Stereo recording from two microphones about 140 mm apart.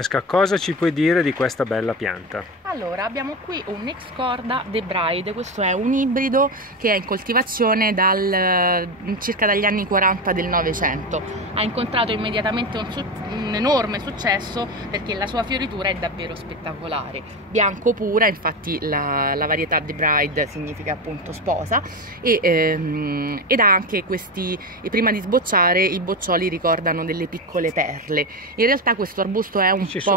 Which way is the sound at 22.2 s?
90° right.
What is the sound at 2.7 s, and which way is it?
Speech, 25° right (ahead or behind).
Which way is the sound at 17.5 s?
65° right (ahead or behind).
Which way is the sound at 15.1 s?
30° right (ahead or behind).